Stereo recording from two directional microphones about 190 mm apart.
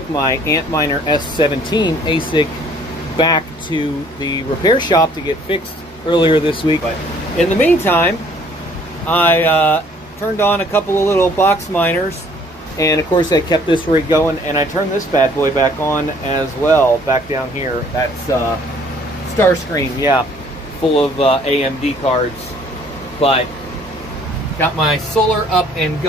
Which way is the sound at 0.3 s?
20° left (ahead or behind).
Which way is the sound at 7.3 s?
10° left (ahead or behind).